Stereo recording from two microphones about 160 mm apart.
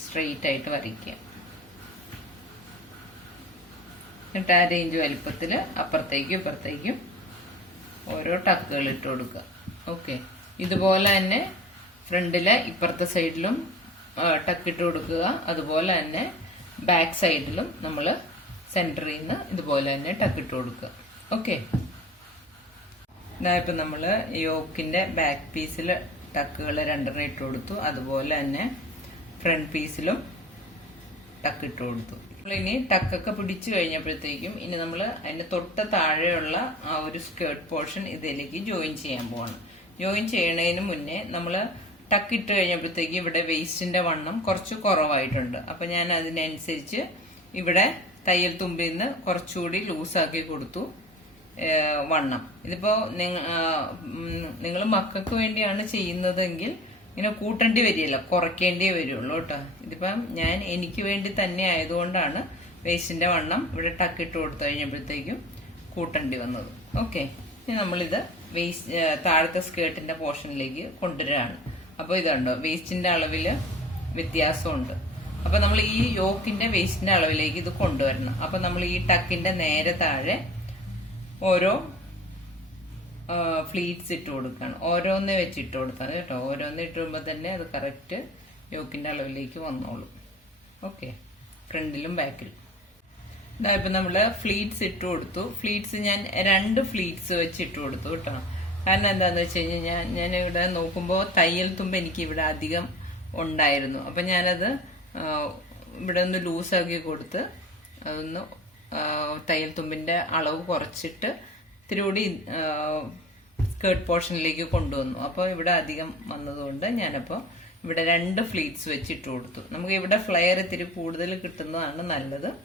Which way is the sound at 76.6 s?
45° left (ahead or behind).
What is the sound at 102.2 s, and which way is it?
Speech, 50° left (ahead or behind).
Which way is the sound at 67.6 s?
35° left (ahead or behind).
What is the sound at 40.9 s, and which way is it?
A woman's voice, 45° left (ahead or behind).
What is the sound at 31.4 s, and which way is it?
Speech, 50° left (ahead or behind).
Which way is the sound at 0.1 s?
50° left (ahead or behind).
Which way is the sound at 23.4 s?
50° left (ahead or behind).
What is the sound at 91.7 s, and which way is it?
Speech, 45° left (ahead or behind).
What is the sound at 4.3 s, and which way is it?
A woman's voice, 55° left (ahead or behind).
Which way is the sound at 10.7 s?
45° left (ahead or behind).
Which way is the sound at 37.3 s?
50° left (ahead or behind).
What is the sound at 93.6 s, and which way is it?
Speech, 45° left (ahead or behind).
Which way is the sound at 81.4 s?
45° left (ahead or behind).